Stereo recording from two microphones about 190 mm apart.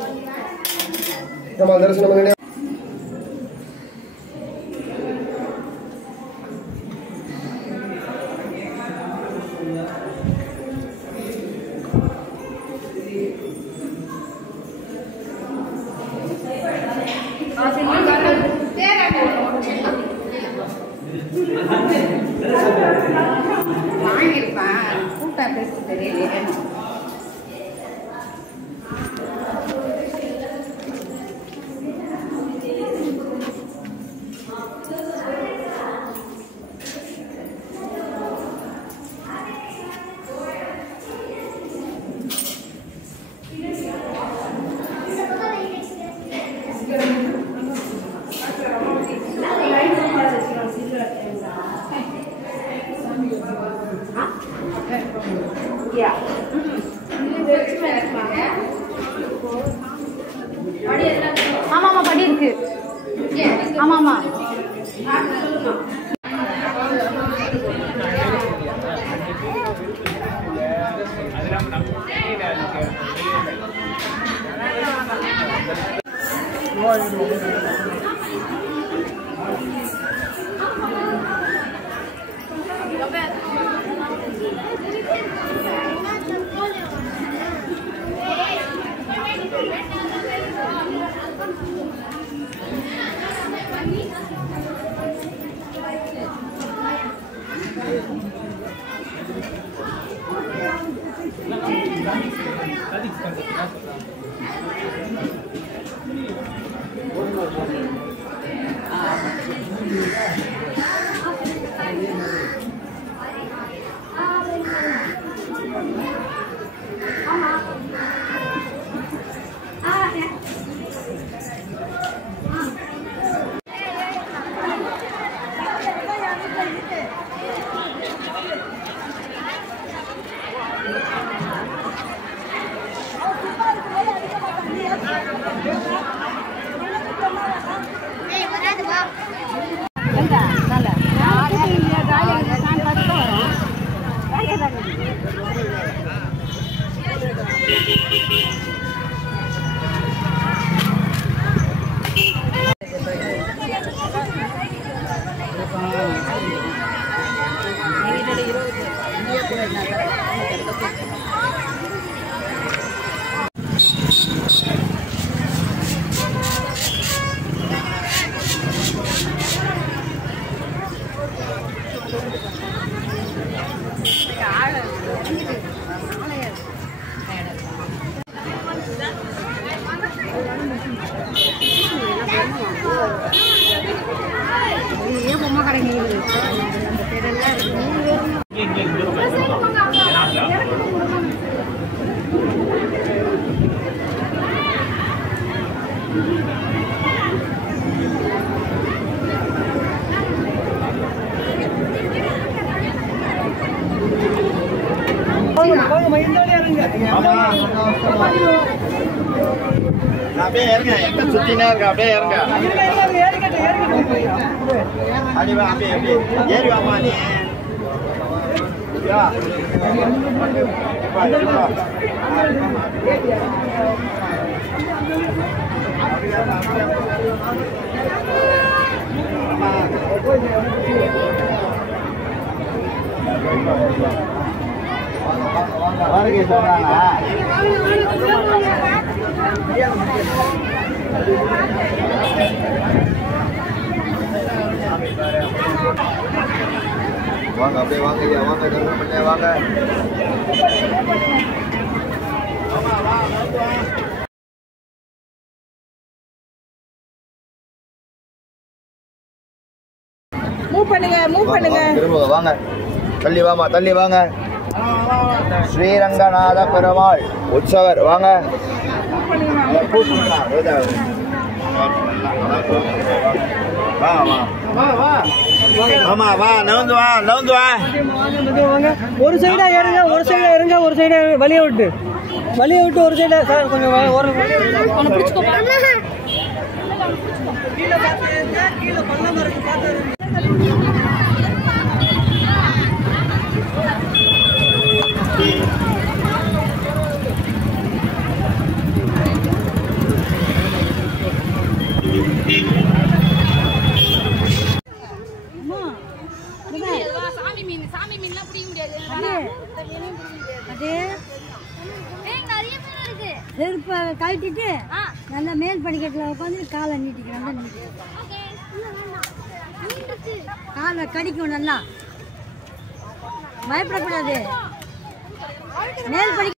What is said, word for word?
ನಮ್ಮ ದರ್ಶನ ಮನೆ Yeah. ஆமா ஆமா படி இருக்கு. ஆமா ஆமா. அப்படியே ஏறுங்க, எங்க சுத்தினா இருக்கு, அப்படியே ஏறுங்க. அப்படியே அப்படியே அப்படியே ஏறி வாமா நீ. வாங்க சொல்றானா வாங்க அப்படியே வாங்க ஐயா வாங்க கருமண்ணே வாங்க வாமா வா வா மூவ் பண்ணுங்க மூவ் பண்ணுங்க திரும்ப வாங்க தள்ளி வாமா தள்ளி வாங்க ஸ்ரீரங்கநாத பெருமாள் உற்சவர் வாங்க வா வா வா ஆமா வா நவுந்து வா நவுந்து வா ஒரு சைடா ஏறுங்க ஒரு சைடா இறங்க ஒரு சைடா வெளிய விட்டு வெளிய விட்டு ஒரு சைடா சார் கொஞ்சம் ஒரு கொஞ்சம் பிடிச்சுக்கோ கீழ பாத்துங்க கீழ பள்ளமா இருக்கு பாத்து சாமி மீன் சாமி மீன்லாம் பிடிக்க முடியாது அதே ஏய் நிறைய மீன் இருக்கு செருப்பை கழட்டிட்டு நல்லா மேல் படிக்கட்டுல உட்காந்து காலை நீட்டிக்கிறாங்க ஓகே மீன் இருக்கு காலை கடிக்கும் நல்லா பயப்படக்கூடாது மேல் படி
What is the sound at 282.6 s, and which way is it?
Speech, 30° left (ahead or behind).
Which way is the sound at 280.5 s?
15° left (ahead or behind).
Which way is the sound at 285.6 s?
55° left (ahead or behind).